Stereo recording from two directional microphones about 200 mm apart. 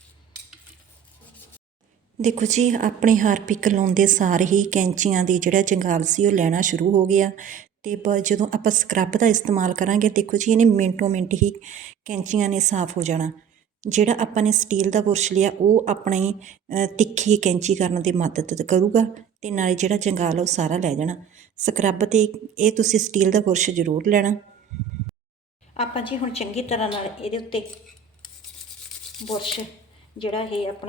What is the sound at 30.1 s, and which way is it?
A woman's voice, 25° left (ahead or behind).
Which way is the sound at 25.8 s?
30° left (ahead or behind).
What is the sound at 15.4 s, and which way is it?
Speech, 35° right (ahead or behind).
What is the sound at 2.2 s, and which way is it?
A woman's voice, 35° right (ahead or behind).